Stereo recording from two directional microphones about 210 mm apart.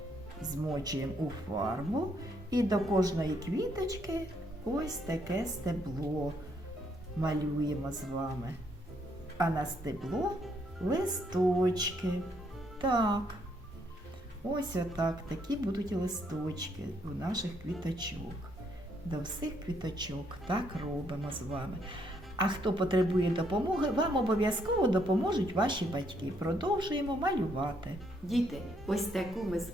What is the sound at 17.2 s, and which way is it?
A woman's voice, 20° right (ahead or behind).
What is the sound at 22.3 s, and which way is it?
A woman's voice, 20° right (ahead or behind).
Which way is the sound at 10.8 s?
20° right (ahead or behind).